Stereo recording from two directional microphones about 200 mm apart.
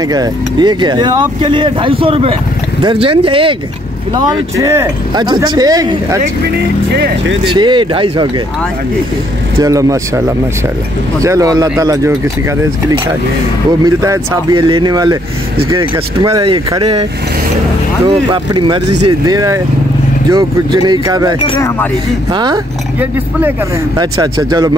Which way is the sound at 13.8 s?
20° right (ahead or behind).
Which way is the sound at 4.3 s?
15° right (ahead or behind).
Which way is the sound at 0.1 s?
20° right (ahead or behind).